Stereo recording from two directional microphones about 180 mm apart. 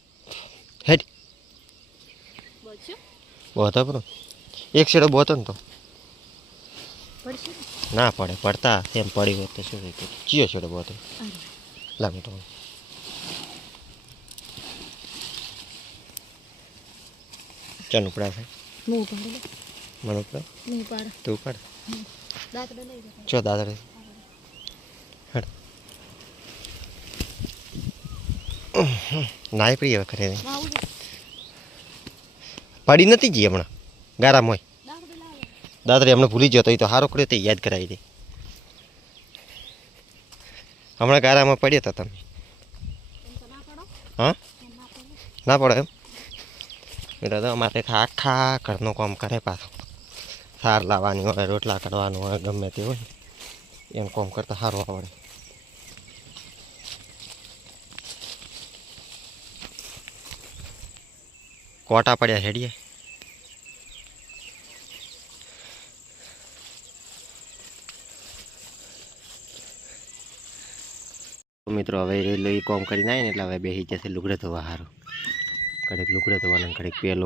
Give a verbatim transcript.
હેડ બોતા બરો એક છેડો બોતો ને તો પડશે ના પડે પડતા એમ પડી હોય તો શું થઈ ચિયો છેડો બોતો લાગે તો ચાલ ઉપડા છે હું ઉપાડ મને ઉપડા હું ઉપાડ તું ઉપાડ દાદરે લઈ જા ચો દાદરે હેડ નાઈ પડી હવે કરે પડી નથી જી હમણાં ગારામ હોય દાદરે હમણાં ભૂલી ગયો તો એ તો સારો કર્યો તો યાદ કરાવી દે હમણાં ગારામાં પડ્યા હતા તમે હા ના પડે એમ એટલે અમારે આખા ઘરનું કામ કરે પાછો સાર લાવવાની હોય રોટલા કરવાનું હોય ગમે તે હોય એમ કામ કરતા સારું આવડે કોટા પડ્યા હેડીએ મિત્રો હવે એ કામ કરીને આવીને એટલે હવે બેસી જશે લુગડે ધોવા સારું કડક લુગડે ધોવાના કડક પેલો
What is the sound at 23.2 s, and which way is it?
Speech, 25° left (ahead or behind).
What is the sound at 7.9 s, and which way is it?
Speech, 15° left (ahead or behind).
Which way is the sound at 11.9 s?
20° left (ahead or behind).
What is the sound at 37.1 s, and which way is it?
Speech, 5° left (ahead or behind).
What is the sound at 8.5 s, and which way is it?
Speech, 30° left (ahead or behind).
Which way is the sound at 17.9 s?
5° left (ahead or behind).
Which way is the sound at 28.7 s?
10° left (ahead or behind).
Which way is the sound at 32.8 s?
20° left (ahead or behind).